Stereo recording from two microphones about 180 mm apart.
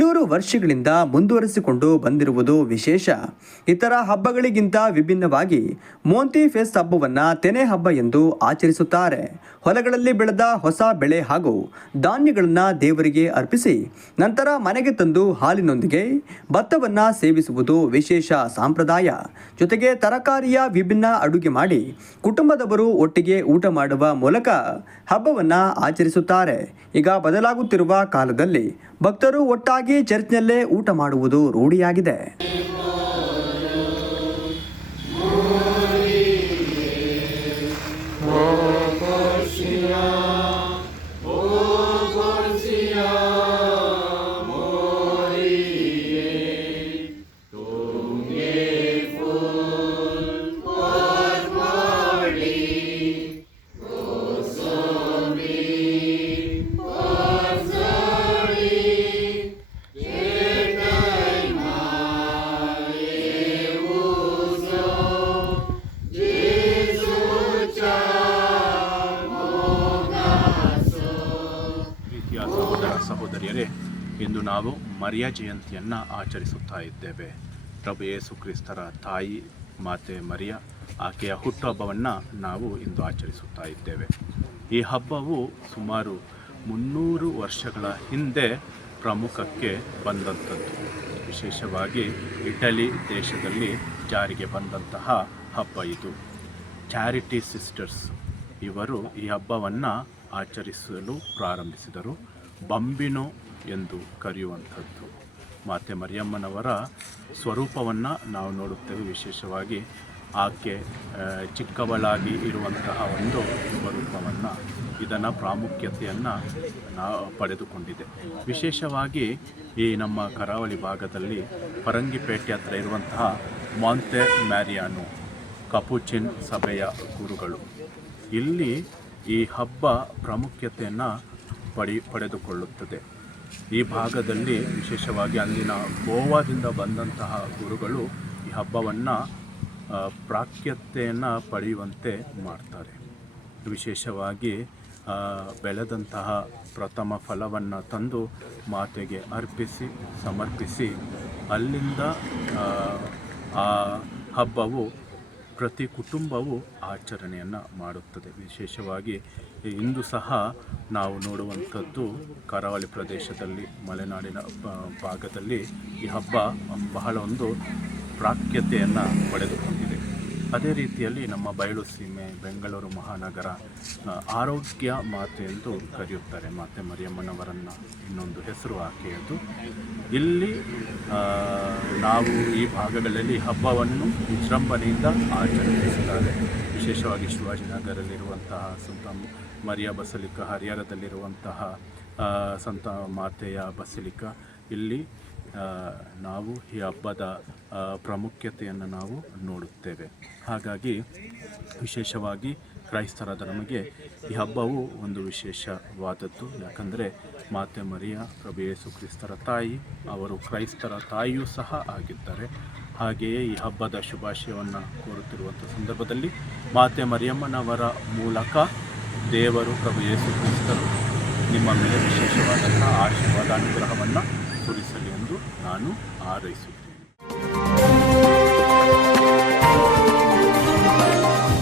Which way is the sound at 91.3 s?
5° left (ahead or behind).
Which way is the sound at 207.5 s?
5° left (ahead or behind).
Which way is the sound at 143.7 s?
10° left (ahead or behind).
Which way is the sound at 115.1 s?
10° left (ahead or behind).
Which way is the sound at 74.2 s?
5° left (ahead or behind).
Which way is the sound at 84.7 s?
5° left (ahead or behind).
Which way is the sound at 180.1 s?
5° left (ahead or behind).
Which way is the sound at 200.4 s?
10° left (ahead or behind).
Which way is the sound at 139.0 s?
5° left (ahead or behind).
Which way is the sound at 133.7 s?
5° left (ahead or behind).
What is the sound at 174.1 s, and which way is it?
Speech, 10° left (ahead or behind).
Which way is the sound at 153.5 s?
5° left (ahead or behind).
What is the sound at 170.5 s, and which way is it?
Speech, 5° left (ahead or behind).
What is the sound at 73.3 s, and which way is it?
Vehicle, 5° left (ahead or behind).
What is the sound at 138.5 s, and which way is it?
Speech, 5° left (ahead or behind).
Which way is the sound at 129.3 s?
10° left (ahead or behind).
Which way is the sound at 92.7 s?
10° left (ahead or behind).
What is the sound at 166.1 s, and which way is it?
Speech, 5° left (ahead or behind).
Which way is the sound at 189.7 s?
5° left (ahead or behind).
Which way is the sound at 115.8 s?
5° left (ahead or behind).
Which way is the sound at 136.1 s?
10° left (ahead or behind).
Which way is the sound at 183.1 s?
5° left (ahead or behind).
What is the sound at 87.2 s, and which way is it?
Speech, 5° left (ahead or behind).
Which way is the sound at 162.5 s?
5° left (ahead or behind).